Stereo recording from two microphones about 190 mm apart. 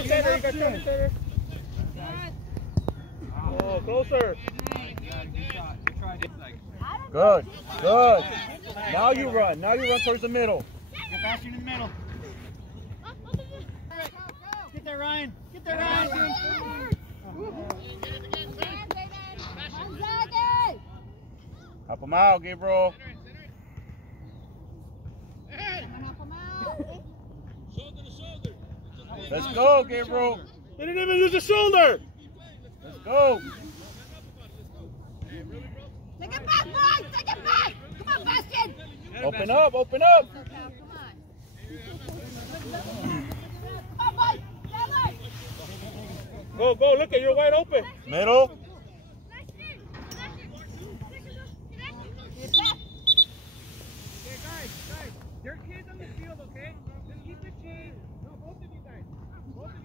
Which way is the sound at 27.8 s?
30° right (ahead or behind).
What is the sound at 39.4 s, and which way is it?
Speech, 45° right (ahead or behind).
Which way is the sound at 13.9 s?
45° left (ahead or behind).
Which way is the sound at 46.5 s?
45° left (ahead or behind).